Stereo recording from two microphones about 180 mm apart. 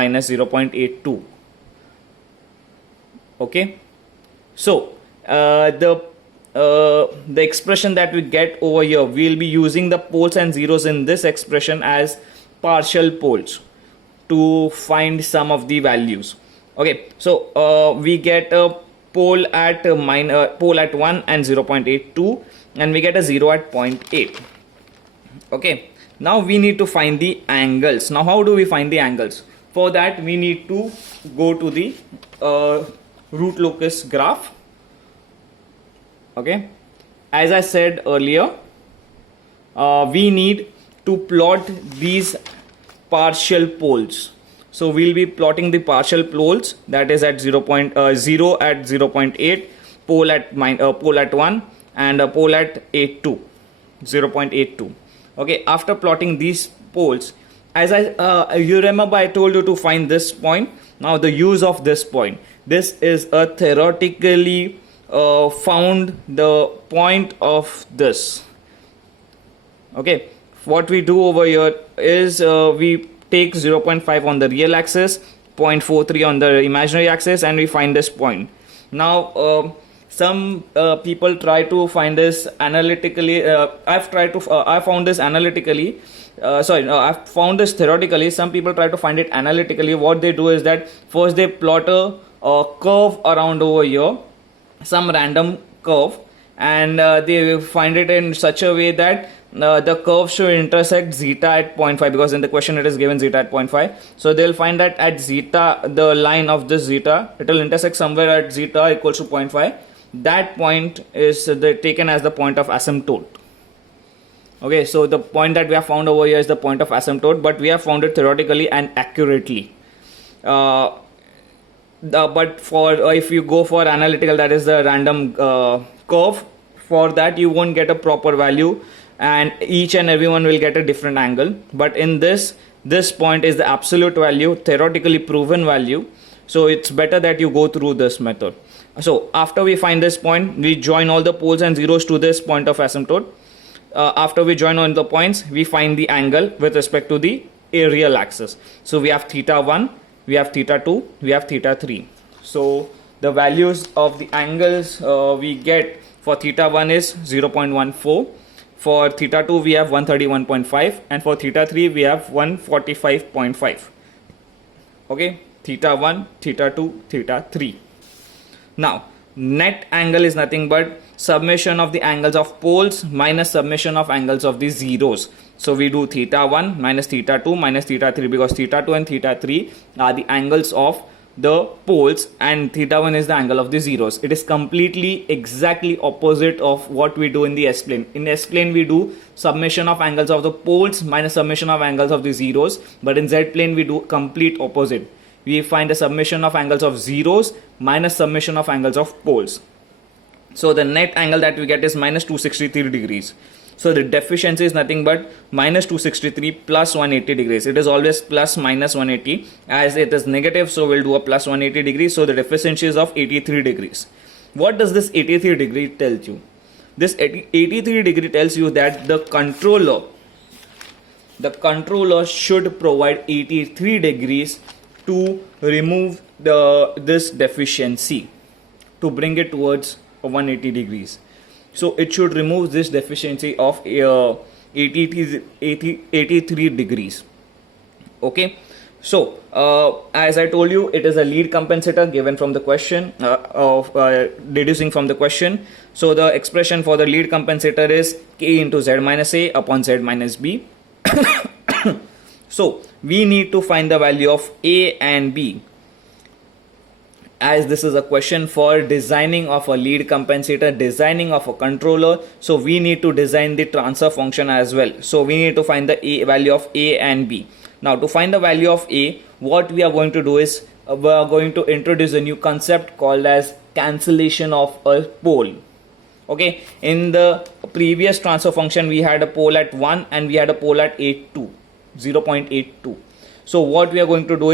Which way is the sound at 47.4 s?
45° right (ahead or behind).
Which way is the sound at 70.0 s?
40° right (ahead or behind).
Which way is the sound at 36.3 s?
40° right (ahead or behind).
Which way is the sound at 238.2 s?
45° right (ahead or behind).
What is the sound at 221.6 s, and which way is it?
Speech, 30° right (ahead or behind).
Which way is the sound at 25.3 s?
50° right (ahead or behind).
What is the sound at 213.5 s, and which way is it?
Speech, 40° right (ahead or behind).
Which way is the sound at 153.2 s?
20° right (ahead or behind).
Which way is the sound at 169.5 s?
50° right (ahead or behind).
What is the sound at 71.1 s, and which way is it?
Speech, 35° right (ahead or behind).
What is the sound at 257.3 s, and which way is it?
Speech, 40° right (ahead or behind).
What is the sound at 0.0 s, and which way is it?
Speech, 40° right (ahead or behind).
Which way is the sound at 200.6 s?
45° right (ahead or behind).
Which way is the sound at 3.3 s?
45° right (ahead or behind).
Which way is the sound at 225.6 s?
45° right (ahead or behind).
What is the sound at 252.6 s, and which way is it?
Speech, 45° right (ahead or behind).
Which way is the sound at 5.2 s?
40° right (ahead or behind).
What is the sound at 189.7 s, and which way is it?
Speech, 40° right (ahead or behind).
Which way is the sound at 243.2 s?
40° right (ahead or behind).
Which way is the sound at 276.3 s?
40° right (ahead or behind).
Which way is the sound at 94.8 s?
35° right (ahead or behind).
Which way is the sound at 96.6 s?
40° right (ahead or behind).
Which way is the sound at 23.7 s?
45° right (ahead or behind).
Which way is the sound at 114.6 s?
35° right (ahead or behind).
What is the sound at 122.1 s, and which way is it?
A man's voice, 40° right (ahead or behind).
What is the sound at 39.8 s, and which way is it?
Speech, 40° right (ahead or behind).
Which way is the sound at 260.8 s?
45° right (ahead or behind).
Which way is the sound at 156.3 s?
45° right (ahead or behind).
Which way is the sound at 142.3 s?
40° right (ahead or behind).